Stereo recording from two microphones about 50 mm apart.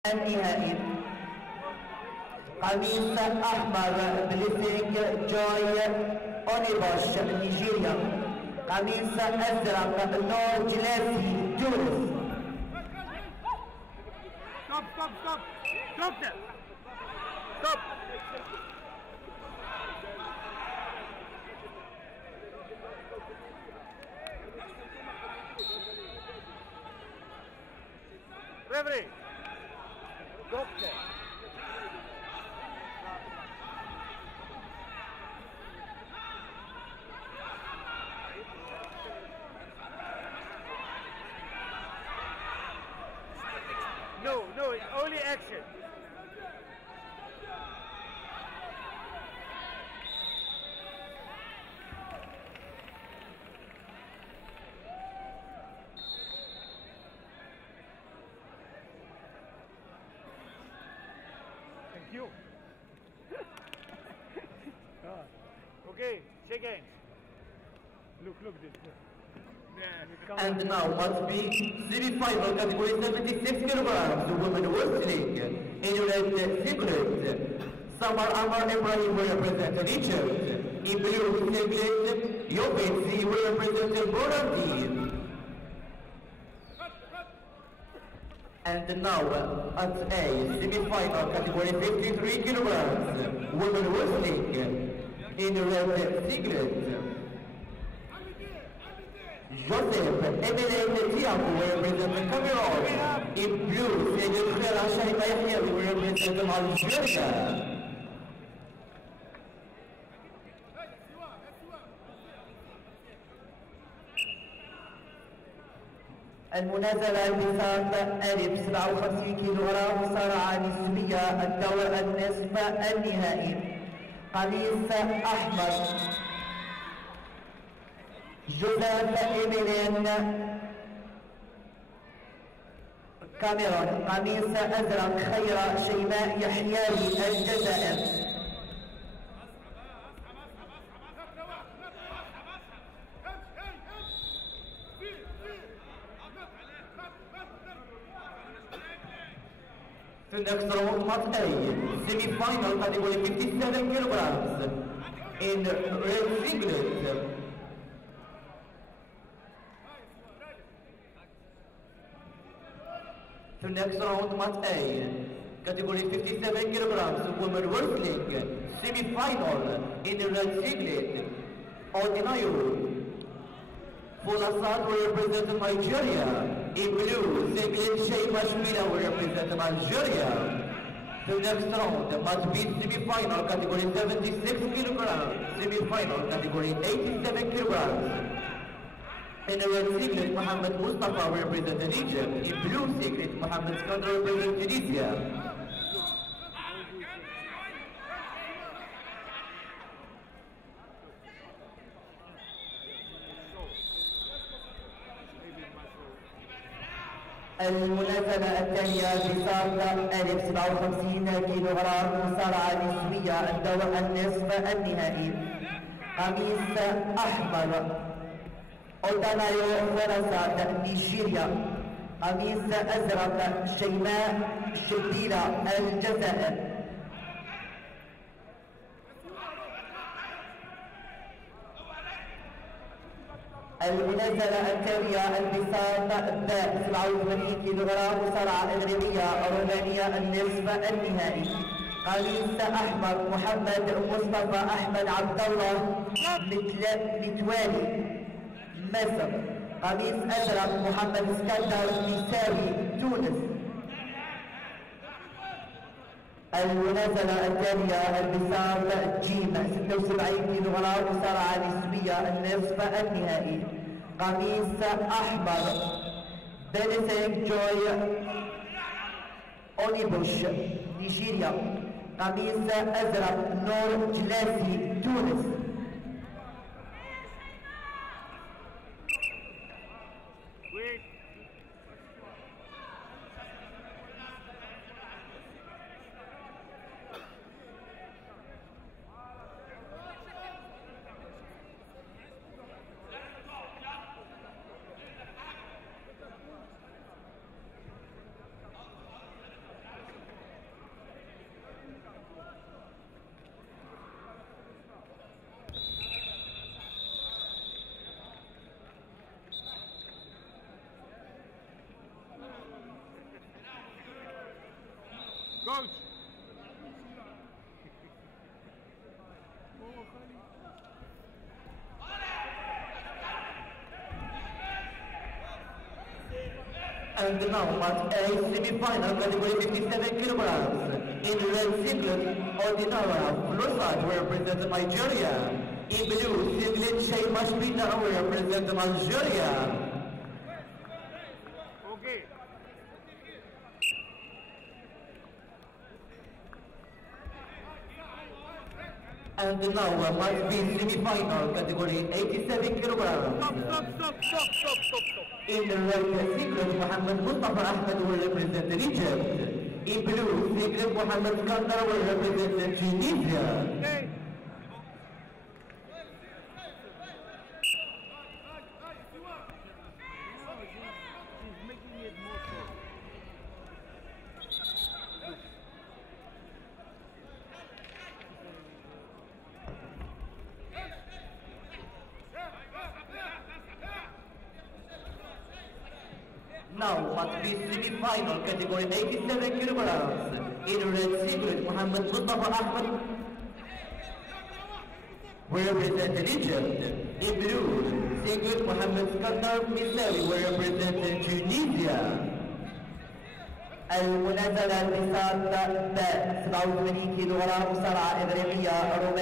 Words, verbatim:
nihai. Qamis ahmar blisek joy Onibosh Nigeria. Qamis azraq Nor Jelasi Tunis. Stop, stop, stop. Stop there. Stop. Referee. Stop there. No, no, it's only action. Thank you. Ah. Okay, shake hands. Look, look this. Look. Yeah, and now at B, semi-final category seventy-six kilograms, the women wrestling in red singlet. Samar Amar Ibrahim will represent Egypt. In blue singlet, Yobetsi will represent Burundi. And now at A, semi-final category fifty-three kilograms, women wrestling in red singlet. Joseph Emile Tiago will represent Cameroon. In blue, Seyed Khera Shaikh will represent Algeria. المنازلة بساط ألف سبعة وخمسين كيلوغرام مصارعة نسبية الدور النصف النهائي. قميص أحمر جوزيف إيميلين كاميرون. قميص أزرق خيرة شيماء يحيوي الجزائر. To the next round, part A, semi-final category fifty-seven kilograms in red singlet. To the next round, part A, category fifty-seven kilograms, women wrestling, semi-final in red singlet. Odinayo Folasad will represent Nigeria. In blue, Zeglin Sheimashmina will represent Algeria. To the next round, must be semi-final category seventy-six kilograms, semi-final category eighty-seven kilograms. In the red singlet, Mohammed Mustafa will represent Egypt. In blue singlet, Mohammed Skandar will represent Tunisia. المنافسة الثانية في صالة ألف سبعة وخمسين كيلو غرام مصارعة نسوية الدور النصف النهائي. قميص أحمر أوتانايو فرنسا نيجيريا. قميص أزرق شيماء شبيرة الجزائر. المنازلة الثانية البساط باء سبعة وثمانين كيلو غرام مصارعة إغريقية رومانيا النصف النهائي. قميص أحمر محمد مصطفى أحمد عبد الله متوالي مصر. قميص أزرق محمد اسكندر نساوي تونس. المنازلة الثانية البساط جيم ستة وسبعين كيلو غرام مصارعة نسبية النصف النهائي. قميص أحمر بيليسينج جوي أونيبوش نيجيريا. قميص أزرق نور جلاسي تونس. Coach. And now at a semi-final category fifty-seven kilograms in red singlet, Ordinara Flosad were represented Nigeria. In blue singlet, Sheimash Bina were represented Nigeria. Okay. And now must be semi-final category eighty-seven kilograms. Stop, stop, stop, stop, stop, stop, stop. In the red singlet, Muhammad Mustafa Ahmed will represent Egypt. In blue singlet, Muhammad Skandar will represent Tunisia. Hey. She's making it more so. Now must be semi-final category eighty-seven kilograms. In red singlet, Muhammad Mustafa Ahmed will represent Egypt. In blue singlet, Muhammad Skandar Misawi will represent Tunisia. المنازلة البساط باء سبعة وثمانين كيلو غرام مصارعة إغريقية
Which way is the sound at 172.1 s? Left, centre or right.
Right.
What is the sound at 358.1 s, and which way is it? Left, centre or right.
A man's voice, right.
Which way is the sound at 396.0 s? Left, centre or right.
Right.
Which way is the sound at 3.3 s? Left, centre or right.
Right.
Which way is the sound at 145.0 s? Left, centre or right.
Left.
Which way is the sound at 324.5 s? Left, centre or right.
Left.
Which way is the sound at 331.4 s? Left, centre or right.
Right.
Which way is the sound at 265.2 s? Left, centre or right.
Right.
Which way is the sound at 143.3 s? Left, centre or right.
Left.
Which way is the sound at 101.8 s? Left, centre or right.
Right.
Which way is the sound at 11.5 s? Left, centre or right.
Right.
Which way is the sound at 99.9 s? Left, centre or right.
Right.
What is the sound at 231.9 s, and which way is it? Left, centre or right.
Neigh, left.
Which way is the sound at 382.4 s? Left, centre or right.
Left.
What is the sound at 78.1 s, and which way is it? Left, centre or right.
A man's voice, right.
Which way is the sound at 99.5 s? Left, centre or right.
Right.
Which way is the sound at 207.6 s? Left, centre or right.
Right.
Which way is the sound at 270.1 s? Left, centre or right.
Right.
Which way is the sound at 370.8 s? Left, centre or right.
Centre.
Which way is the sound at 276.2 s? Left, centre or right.
Centre.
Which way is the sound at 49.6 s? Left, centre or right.
Left.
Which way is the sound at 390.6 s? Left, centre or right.
Right.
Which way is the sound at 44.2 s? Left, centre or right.
Right.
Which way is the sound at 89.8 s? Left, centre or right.
Right.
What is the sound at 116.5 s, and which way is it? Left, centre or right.
A man's voice, right.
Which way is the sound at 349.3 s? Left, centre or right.
Right.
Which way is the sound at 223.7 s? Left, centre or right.
Right.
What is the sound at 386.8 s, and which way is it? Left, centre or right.
Speech, right.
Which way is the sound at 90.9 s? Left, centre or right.
Right.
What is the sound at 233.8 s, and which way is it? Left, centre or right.
A man's voice, right.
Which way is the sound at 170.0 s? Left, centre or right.
Right.